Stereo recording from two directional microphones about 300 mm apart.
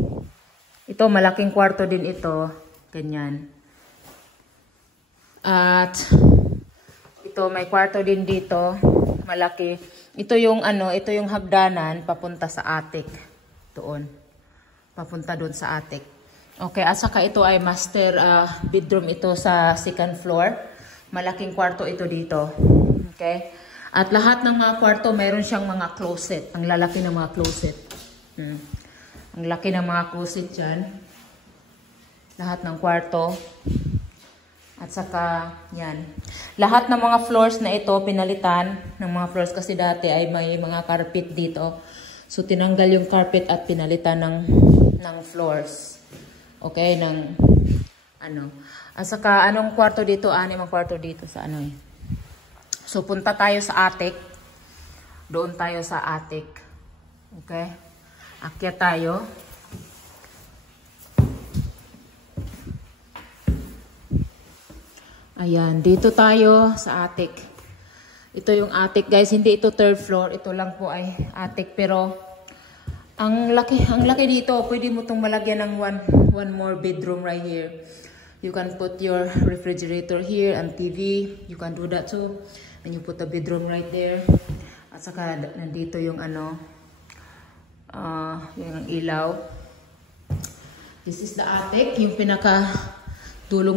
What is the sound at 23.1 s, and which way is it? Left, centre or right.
Speech, centre.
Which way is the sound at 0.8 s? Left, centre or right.
Centre.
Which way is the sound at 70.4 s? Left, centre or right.
Centre.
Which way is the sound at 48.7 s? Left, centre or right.
Centre.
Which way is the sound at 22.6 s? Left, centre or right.
Centre.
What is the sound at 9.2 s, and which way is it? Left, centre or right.
A woman's voice, centre.